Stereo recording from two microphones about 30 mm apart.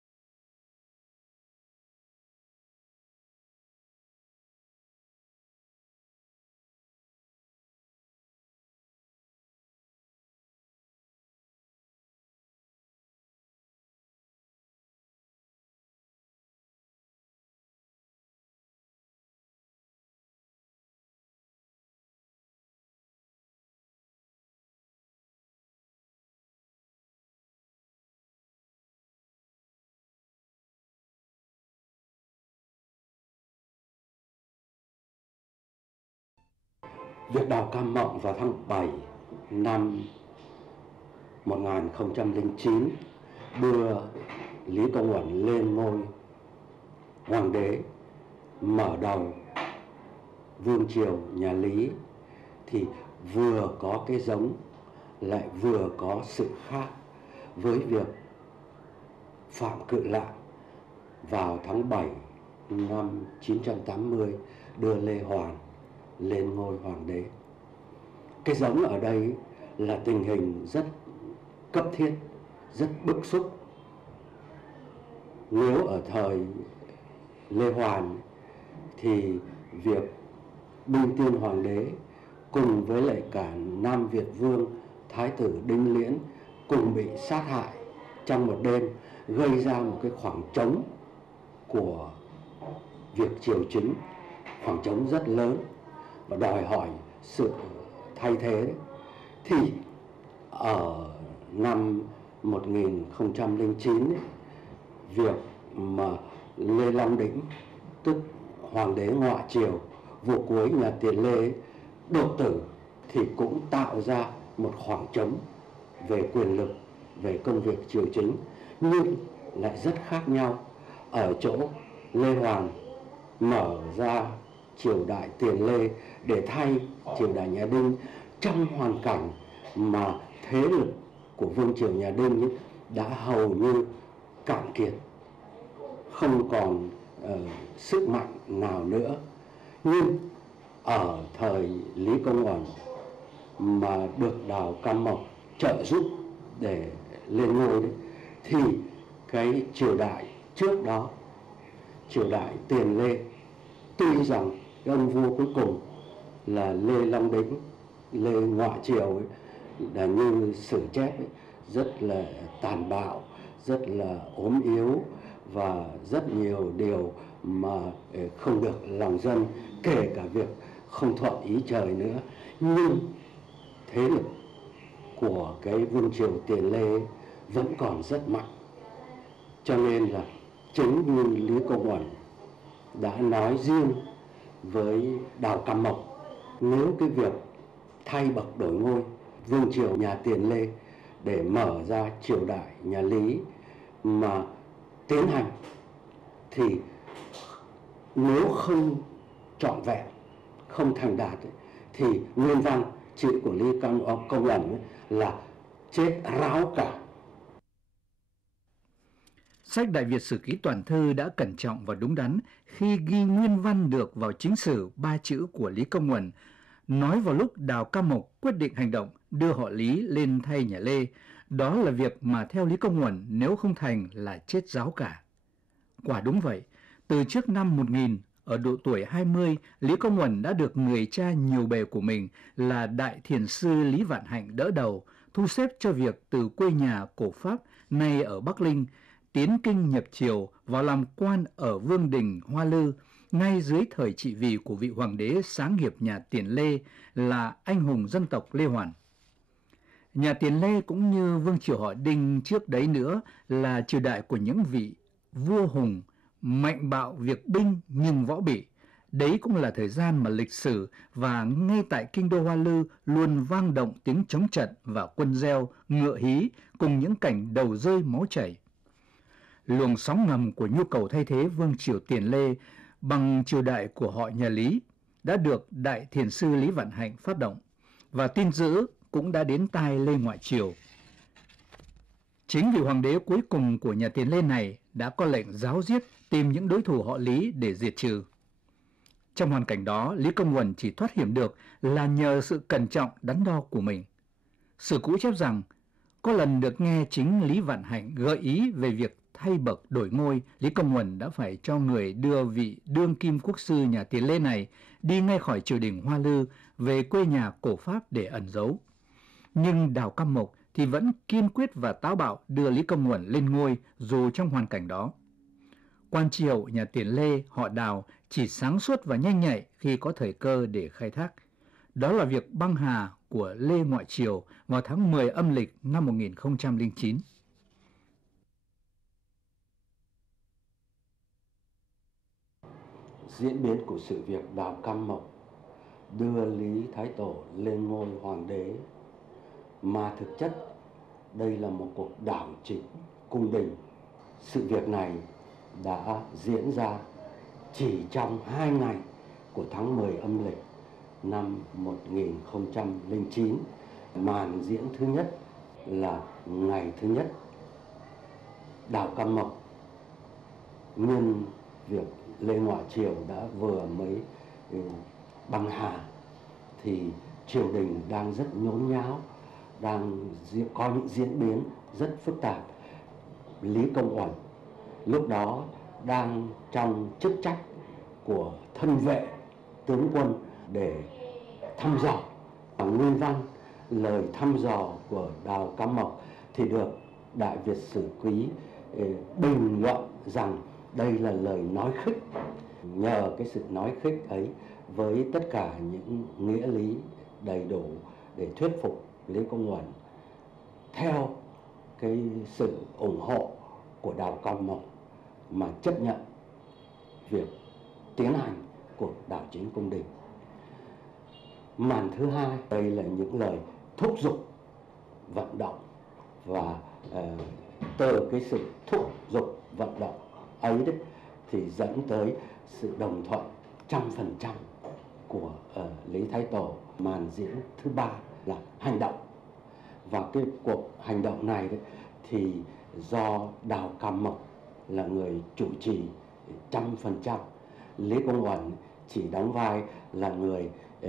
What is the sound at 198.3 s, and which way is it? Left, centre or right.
A man's voice, centre.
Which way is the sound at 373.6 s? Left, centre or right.
Left.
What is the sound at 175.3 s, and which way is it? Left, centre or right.
A man's voice, left.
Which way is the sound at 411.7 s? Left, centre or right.
Left.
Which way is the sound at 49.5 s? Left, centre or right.
Centre.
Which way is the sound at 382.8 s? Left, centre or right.
Left.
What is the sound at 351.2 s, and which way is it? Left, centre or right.
Speech, centre.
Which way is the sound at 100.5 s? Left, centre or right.
Centre.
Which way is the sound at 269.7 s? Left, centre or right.
Left.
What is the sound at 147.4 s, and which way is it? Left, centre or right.
A man's voice, centre.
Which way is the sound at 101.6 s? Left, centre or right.
Centre.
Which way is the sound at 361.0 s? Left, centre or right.
Left.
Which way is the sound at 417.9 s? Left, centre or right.
Left.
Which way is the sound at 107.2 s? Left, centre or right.
Left.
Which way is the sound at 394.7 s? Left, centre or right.
Left.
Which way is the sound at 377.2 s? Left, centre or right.
Left.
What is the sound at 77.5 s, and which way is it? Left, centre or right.
A man's voice, centre.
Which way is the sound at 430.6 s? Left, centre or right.
Centre.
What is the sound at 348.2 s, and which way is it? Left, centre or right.
Rub, left.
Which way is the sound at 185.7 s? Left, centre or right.
Left.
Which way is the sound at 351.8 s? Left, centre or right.
Left.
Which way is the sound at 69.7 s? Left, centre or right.
Left.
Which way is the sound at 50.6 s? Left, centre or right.
Centre.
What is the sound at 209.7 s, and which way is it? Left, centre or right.
Speech, left.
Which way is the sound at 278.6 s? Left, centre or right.
Left.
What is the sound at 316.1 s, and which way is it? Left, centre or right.
Speech, left.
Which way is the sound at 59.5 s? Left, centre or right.
Left.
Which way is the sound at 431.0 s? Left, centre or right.
Left.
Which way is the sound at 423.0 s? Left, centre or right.
Centre.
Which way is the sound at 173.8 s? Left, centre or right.
Centre.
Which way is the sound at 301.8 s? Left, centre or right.
Left.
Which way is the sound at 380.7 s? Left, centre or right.
Left.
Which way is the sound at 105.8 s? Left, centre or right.
Centre.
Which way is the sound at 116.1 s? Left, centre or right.
Centre.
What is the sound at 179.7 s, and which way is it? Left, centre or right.
A man's voice, centre.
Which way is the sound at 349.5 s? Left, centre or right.
Left.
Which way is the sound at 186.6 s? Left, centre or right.
Centre.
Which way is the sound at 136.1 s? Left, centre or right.
Centre.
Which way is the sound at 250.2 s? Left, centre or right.
Left.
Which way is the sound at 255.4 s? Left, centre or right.
Left.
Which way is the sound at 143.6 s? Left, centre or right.
Centre.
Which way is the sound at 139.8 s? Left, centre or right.
Left.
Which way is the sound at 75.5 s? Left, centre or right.
Centre.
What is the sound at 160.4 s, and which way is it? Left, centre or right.
A man's voice, left.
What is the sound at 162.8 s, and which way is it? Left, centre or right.
A man's voice, centre.